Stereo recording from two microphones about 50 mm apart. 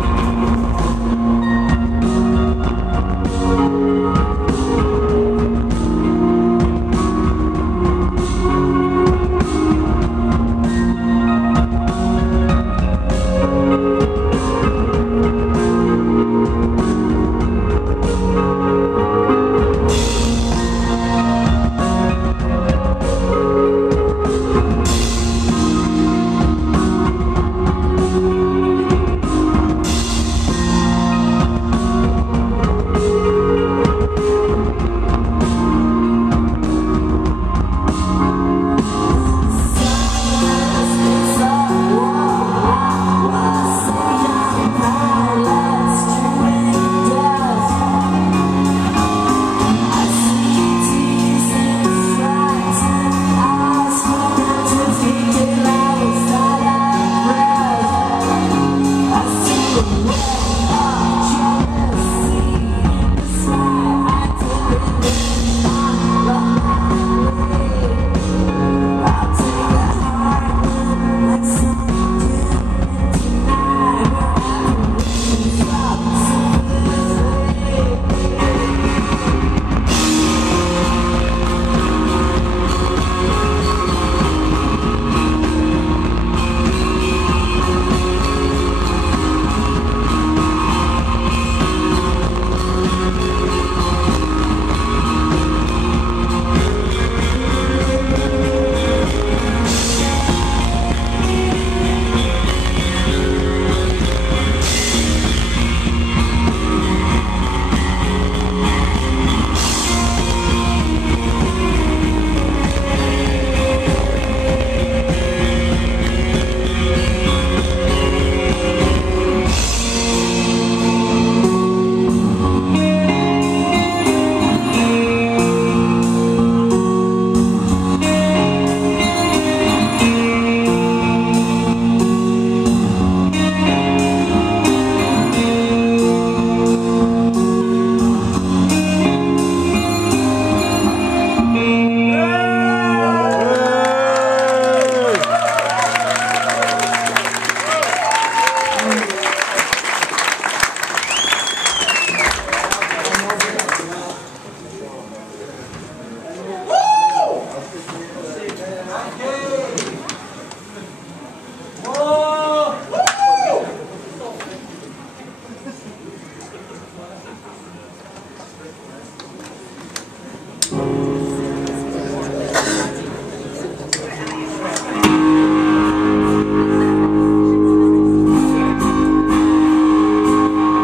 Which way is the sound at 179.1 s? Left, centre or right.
Right.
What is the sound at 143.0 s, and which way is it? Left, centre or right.
Crowd, left.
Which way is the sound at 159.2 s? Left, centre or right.
Centre.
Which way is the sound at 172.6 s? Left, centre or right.
Left.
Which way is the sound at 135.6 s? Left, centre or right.
Centre.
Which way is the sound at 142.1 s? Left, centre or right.
Centre.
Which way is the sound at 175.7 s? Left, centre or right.
Centre.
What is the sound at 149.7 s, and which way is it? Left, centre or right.
Applause, left.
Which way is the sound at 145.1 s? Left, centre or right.
Left.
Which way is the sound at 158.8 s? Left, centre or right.
Left.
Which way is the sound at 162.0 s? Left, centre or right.
Left.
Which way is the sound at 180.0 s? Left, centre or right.
Centre.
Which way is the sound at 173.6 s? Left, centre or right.
Centre.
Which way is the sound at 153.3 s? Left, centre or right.
Left.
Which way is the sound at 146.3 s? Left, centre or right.
Left.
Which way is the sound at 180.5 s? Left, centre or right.
Centre.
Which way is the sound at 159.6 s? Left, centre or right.
Centre.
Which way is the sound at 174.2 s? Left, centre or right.
Centre.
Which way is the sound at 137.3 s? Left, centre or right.
Centre.